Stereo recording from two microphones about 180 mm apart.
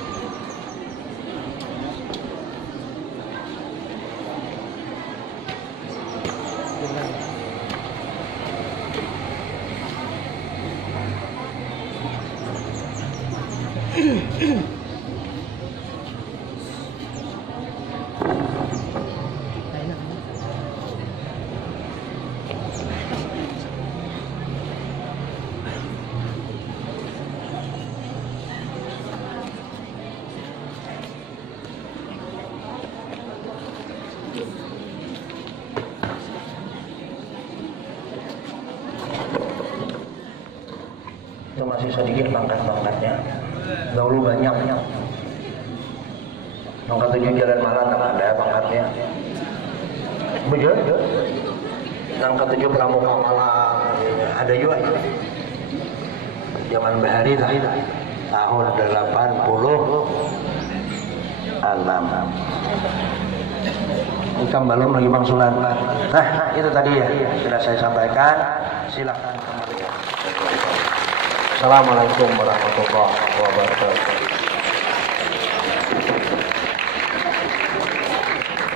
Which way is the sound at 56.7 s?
60° right (ahead or behind).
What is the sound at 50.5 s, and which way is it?
A man's voice, 65° right (ahead or behind).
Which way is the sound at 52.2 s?
60° right (ahead or behind).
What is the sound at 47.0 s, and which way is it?
A man's voice, 60° right (ahead or behind).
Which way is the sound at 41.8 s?
60° right (ahead or behind).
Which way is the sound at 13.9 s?
60° left (ahead or behind).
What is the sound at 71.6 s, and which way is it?
A man's voice, 25° right (ahead or behind).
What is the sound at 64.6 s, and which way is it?
A man's voice, 25° right (ahead or behind).